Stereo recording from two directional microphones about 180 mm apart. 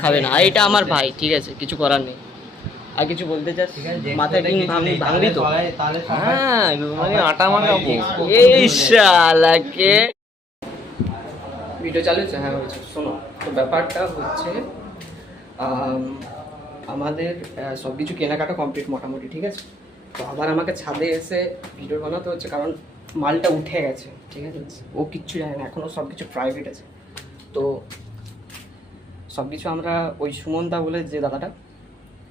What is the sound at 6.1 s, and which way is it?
Speech, 20° right (ahead or behind).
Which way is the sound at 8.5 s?
Centre (ahead or behind).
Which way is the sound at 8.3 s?
15° left (ahead or behind).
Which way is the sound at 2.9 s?
15° left (ahead or behind).